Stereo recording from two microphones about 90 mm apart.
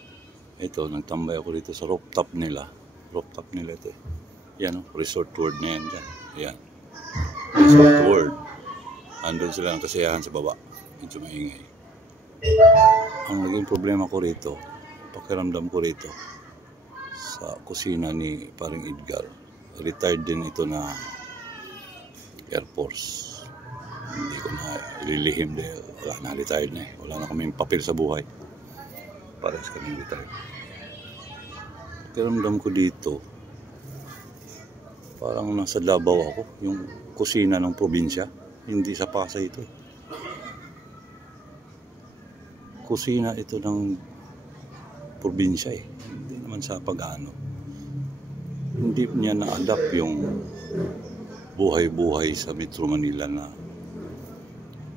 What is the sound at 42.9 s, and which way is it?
Speech, 40° right (ahead or behind).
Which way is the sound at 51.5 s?
50° right (ahead or behind).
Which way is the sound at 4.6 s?
35° right (ahead or behind).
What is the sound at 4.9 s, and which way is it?
Speech, 60° right (ahead or behind).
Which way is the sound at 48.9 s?
45° right (ahead or behind).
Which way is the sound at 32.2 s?
45° right (ahead or behind).